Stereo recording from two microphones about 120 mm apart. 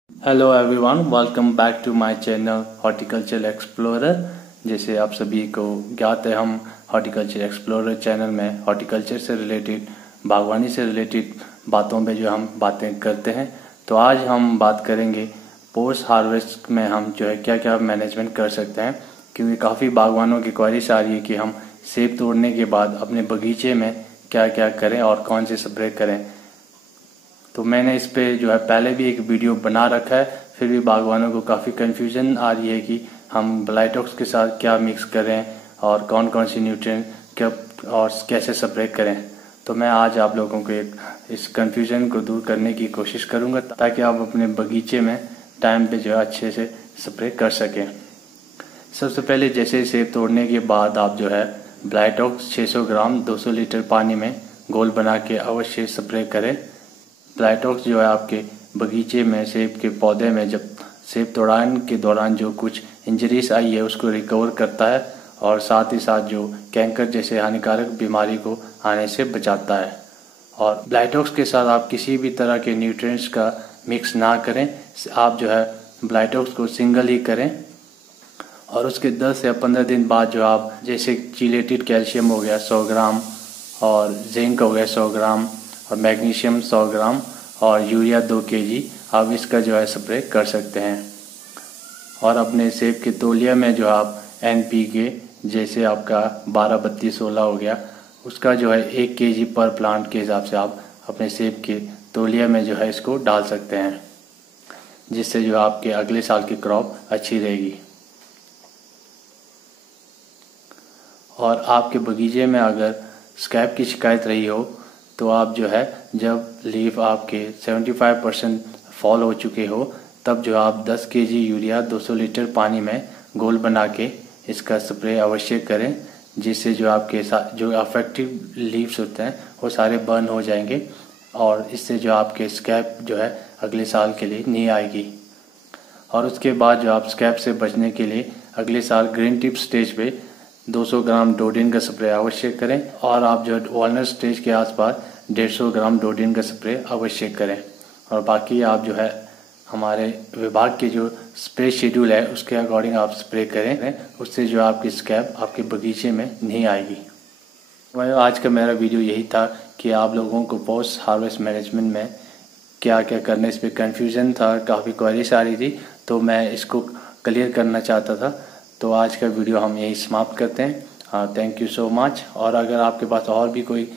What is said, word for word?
Hello everyone, welcome back to my channel horticulture explorer. जैसे आप सभी को ज्ञात है, हम हॉर्टिकल्चर एक्सप्लोरर चैनल में हॉर्टिकल्चर से रिलेटेड, बागवानी से रिलेटेड बातों पे जो हम बातें करते हैं। तो आज हम बात करेंगे पोस्ट हार्वेस्ट में हम जो है क्या क्या मैनेजमेंट कर सकते हैं, क्योंकि काफ़ी बागवानों की क्वेरीज आ रही है कि हम सेब तोड़ने के बाद अपने बगीचे में क्या क्या करें और कौन से स्प्रे करें। तो मैंने इस पे जो है पहले भी एक वीडियो बना रखा है, फिर भी बागवानों को काफ़ी कंफ्यूजन आ रही है कि हम ब्लाइटॉक्स के साथ क्या मिक्स करें और कौन कौन सी न्यूट्रिएंट कब और कैसे स्प्रे करें। तो मैं आज आप लोगों को एक इस कंफ्यूजन को दूर करने की कोशिश करूंगा, ताकि आप अपने बगीचे में टाइम पे जो है अच्छे से स्प्रे कर सकें। सबसे पहले जैसे सेब तोड़ने के बाद आप जो है ब्लाइटॉक्स छह सौ ग्राम दो सौ लीटर पानी में घोल बना के अवश्य स्प्रे करें। ब्लाइटॉक्स जो है आपके बगीचे में सेब के पौधे में जब सेब तोड़ाने के दौरान जो कुछ इंजरीज आई है उसको रिकवर करता है और साथ ही साथ जो कैंकर जैसे हानिकारक बीमारी को आने से बचाता है। और ब्लाइटॉक्स के साथ आप किसी भी तरह के न्यूट्रिएंट्स का मिक्स ना करें, आप जो है ब्लाइटॉक्स को सिंगल ही करें। और उसके दस या पंद्रह दिन बाद जो आप जैसे चिलेटेड कैल्शियम हो गया सौ ग्राम और जिंक हो गया सौ ग्राम और मैग्नीशियम सौ ग्राम और यूरिया दो केजी आप इसका जो है स्प्रे कर सकते हैं। और अपने सेब के तौलिया में जो आप एन पी के जैसे आपका बारह बत्तीस सोलह हो गया, उसका जो है एक केजी पर प्लांट के हिसाब से आप अपने सेब के तौलिया में जो है इसको डाल सकते हैं, जिससे जो आपके अगले साल की क्रॉप अच्छी रहेगी। और आपके बगीचे में अगर स्कैब की शिकायत रही हो तो आप जो है जब लीफ आपके पचहत्तर परसेंट फॉल हो चुके हो तब जो आप दस केजी यूरिया दो सौ लीटर पानी में घोल बना के इसका स्प्रे अवश्य करें, जिससे जो आपके जो अफेक्टिव लीव्स होते हैं वो सारे बर्न हो जाएंगे और इससे जो आपके स्कैब जो है अगले साल के लिए नहीं आएगी। और उसके बाद जो आप स्कैब से बचने के लिए अगले साल ग्रीन टिप स्टेज पे दो सौ ग्राम डोडिन का स्प्रे अवश्य करें और आप जो वॉलनट स्टेज के आसपास डेढ़ सौ ग्राम डोडिन का स्प्रे अवश्य करें। और बाकी आप जो है हमारे विभाग के जो स्प्रे शेड्यूल है उसके अकॉर्डिंग आप स्प्रे करें, उससे जो आपकी स्कैब आपके बगीचे में नहीं आएगी। आज का मेरा वीडियो यही था कि आप लोगों को पोस्ट हार्वेस्ट मैनेजमेंट में क्या क्या करना, इस पर कन्फ्यूज़न था, काफ़ी क्वेरीज आ रही थी, तो मैं इसको क्लियर करना चाहता था। तो आज का वीडियो हम यही समाप्त करते हैं। Thank you so much. और अगर आपके पास और भी कोई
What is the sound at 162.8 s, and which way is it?
Speech, centre (ahead or behind).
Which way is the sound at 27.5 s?
15° left (ahead or behind).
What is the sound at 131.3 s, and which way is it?
Speech, centre (ahead or behind).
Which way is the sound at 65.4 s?
5° left (ahead or behind).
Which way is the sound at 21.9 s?
15° left (ahead or behind).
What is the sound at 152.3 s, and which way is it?
Speech, 5° right (ahead or behind).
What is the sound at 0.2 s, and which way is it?
Speech, 45° left (ahead or behind).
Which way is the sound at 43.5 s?
10° left (ahead or behind).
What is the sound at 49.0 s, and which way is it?
A man's voice, 10° left (ahead or behind).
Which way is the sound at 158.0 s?
Centre (ahead or behind).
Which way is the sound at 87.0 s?
Centre (ahead or behind).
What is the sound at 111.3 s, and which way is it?
Speech, 5° right (ahead or behind).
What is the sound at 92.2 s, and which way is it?
Speech, centre (ahead or behind).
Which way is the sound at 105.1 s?
Centre (ahead or behind).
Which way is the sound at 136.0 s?
5° right (ahead or behind).